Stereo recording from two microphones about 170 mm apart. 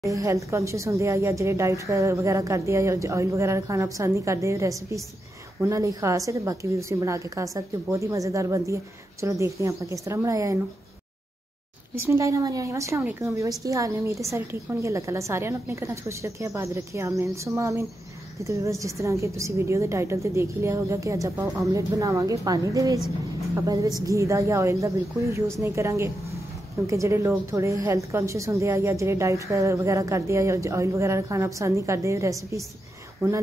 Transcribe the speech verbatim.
Health conscious होंगे या जो डाइट वगैरह करते हैं या ऑयल वगैरह खाना पसंद नहीं करते रेसिपीज उन्होंने खास है तो बाकी भी तुम बना के खा सकते हो। बहुत ही मज़ेदार बनती है। चलो देखते हैं आप किस तरह बनाया इनू। बिस्मिल्लाहिर्रहमानिर्रहीम। अस्सलाम वालेकुम व्यूअर्स, की हाल है? उम्मीद है सारे ठीक होंगे। अल्लाह ताला सारिਆਂ अपने घर खुश रखे, आबाद रखे, आमीन सुमा आमीन। तो व्यूअर्स जिस तरह के तुम वीडियो के टाइटल से देख ही लिया होगा कि अज आप ऑमलेट बनावांगे पानी के आप घी का या ऑयल का बिल्कुल ही यूज़ नहीं करांगे, क्योंकि जोड़े लोग थोड़े हैल्थ कॉन्शियस होंगे या जो डाइट वगैरह करते हैं या ऑयल वगैरह खाना पसंद नहीं करते रेसिपीज उन्होंने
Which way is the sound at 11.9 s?
15° right (ahead or behind).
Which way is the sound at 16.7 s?
15° right (ahead or behind).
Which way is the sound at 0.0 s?
20° right (ahead or behind).